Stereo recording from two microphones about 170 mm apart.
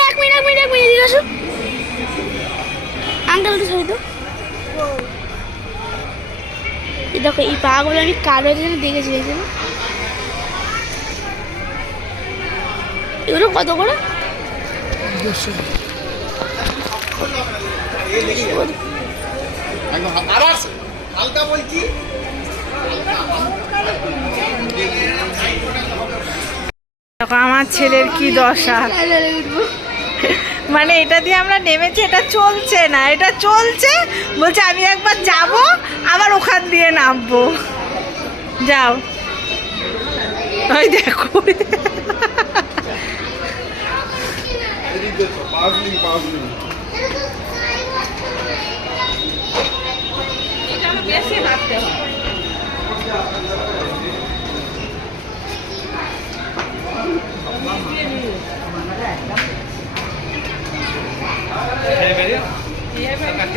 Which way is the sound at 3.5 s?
10° right (ahead or behind).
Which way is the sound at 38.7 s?
Centre (ahead or behind).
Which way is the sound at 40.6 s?
Centre (ahead or behind).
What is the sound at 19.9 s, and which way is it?
Speech, 65° right (ahead or behind).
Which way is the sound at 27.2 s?
5° right (ahead or behind).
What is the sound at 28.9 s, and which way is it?
A woman's voice, 25° right (ahead or behind).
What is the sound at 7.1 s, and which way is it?
A woman's voice, 10° right (ahead or behind).